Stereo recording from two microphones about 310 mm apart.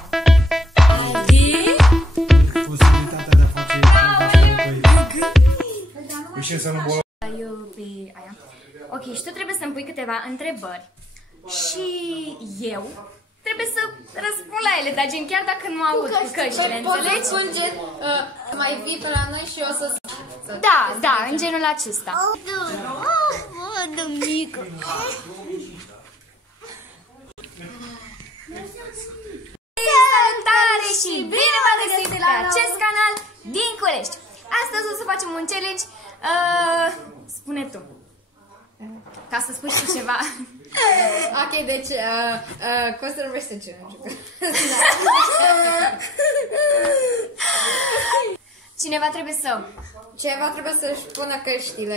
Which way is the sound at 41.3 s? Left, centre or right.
Centre.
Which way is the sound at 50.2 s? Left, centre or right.
Centre.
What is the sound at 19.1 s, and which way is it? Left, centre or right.
A woman's voice, centre.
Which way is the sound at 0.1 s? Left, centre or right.
Centre.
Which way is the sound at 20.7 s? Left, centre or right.
Centre.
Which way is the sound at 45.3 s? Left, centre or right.
Centre.